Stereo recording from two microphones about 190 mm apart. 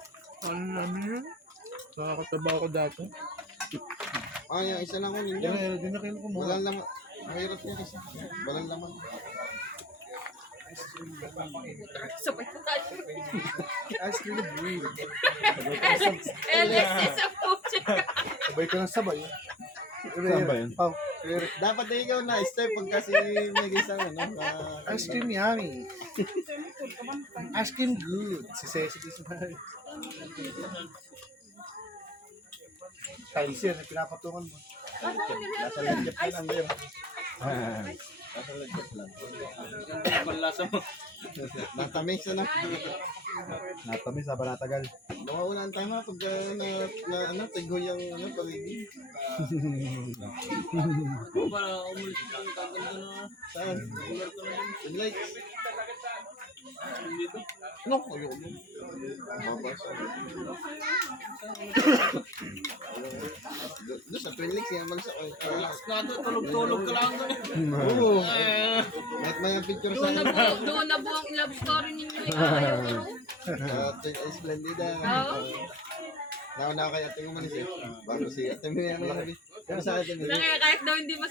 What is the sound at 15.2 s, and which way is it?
A woman's voice, 5° left (ahead or behind).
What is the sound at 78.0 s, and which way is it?
Speech, 45° left (ahead or behind).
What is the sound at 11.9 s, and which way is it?
Speech, 10° left (ahead or behind).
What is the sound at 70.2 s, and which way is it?
Speech, 25° left (ahead or behind).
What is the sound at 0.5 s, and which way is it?
Speech, 50° right (ahead or behind).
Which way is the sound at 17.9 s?
25° left (ahead or behind).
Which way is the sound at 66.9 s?
25° left (ahead or behind).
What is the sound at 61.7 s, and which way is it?
Speech, 15° right (ahead or behind).